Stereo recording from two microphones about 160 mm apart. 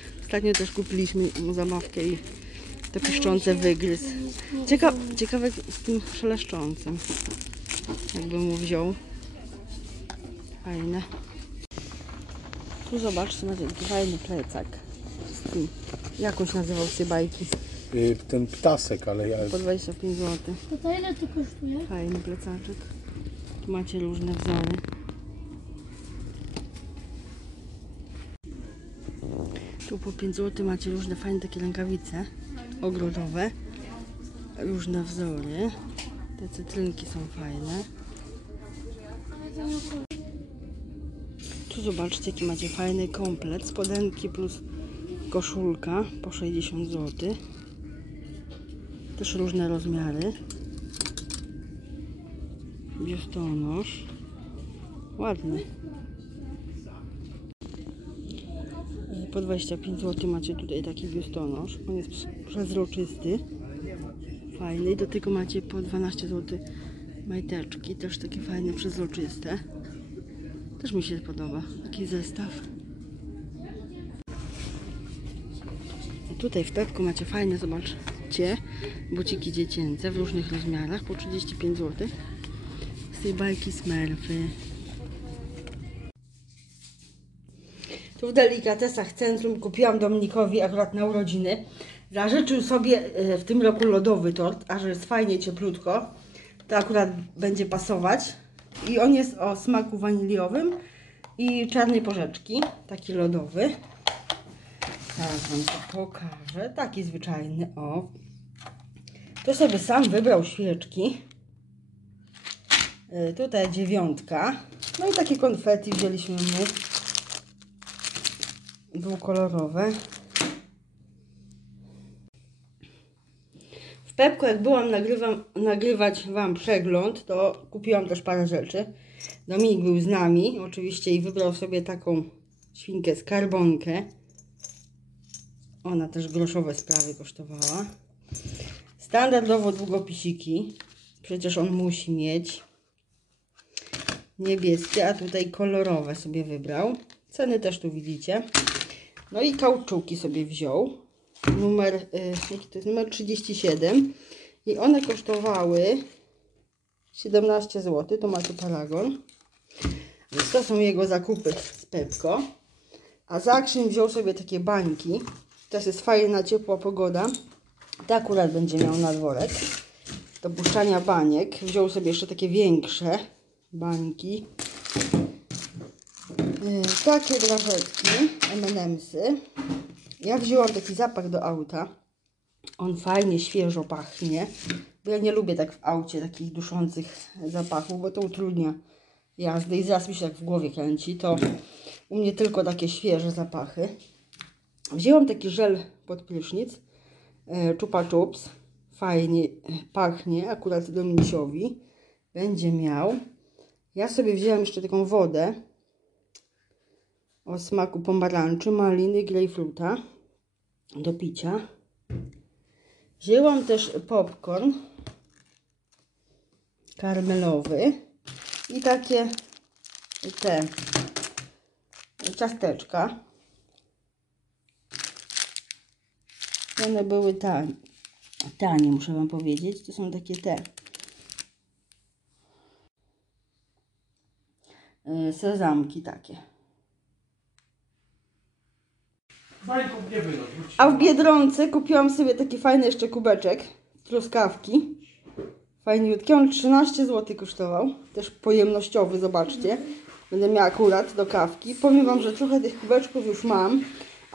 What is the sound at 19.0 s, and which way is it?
Speech, 40° left (ahead or behind).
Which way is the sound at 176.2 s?
25° right (ahead or behind).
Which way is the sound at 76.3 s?
15° right (ahead or behind).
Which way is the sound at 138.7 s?
10° right (ahead or behind).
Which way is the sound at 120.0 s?
25° right (ahead or behind).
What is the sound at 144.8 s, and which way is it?
Speech, 5° right (ahead or behind).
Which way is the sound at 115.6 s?
10° right (ahead or behind).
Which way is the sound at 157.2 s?
20° right (ahead or behind).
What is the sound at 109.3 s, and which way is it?
A woman's voice, 15° right (ahead or behind).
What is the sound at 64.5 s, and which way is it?
Speech, 10° right (ahead or behind).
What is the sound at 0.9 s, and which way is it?
Speech, 20° right (ahead or behind).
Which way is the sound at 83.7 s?
5° right (ahead or behind).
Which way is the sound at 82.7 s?
25° right (ahead or behind).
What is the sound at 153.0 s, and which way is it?
Speech, 55° right (ahead or behind).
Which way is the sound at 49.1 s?
5° right (ahead or behind).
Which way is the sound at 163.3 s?
25° right (ahead or behind).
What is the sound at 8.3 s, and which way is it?
Speech, centre (ahead or behind).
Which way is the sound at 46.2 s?
5° right (ahead or behind).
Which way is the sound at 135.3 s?
5° right (ahead or behind).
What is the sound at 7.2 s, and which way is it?
Tearing, 15° right (ahead or behind).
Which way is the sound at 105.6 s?
10° right (ahead or behind).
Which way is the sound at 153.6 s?
15° right (ahead or behind).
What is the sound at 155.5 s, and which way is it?
Speech, 15° right (ahead or behind).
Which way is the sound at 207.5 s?
20° right (ahead or behind).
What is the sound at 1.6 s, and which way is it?
Speech, 10° right (ahead or behind).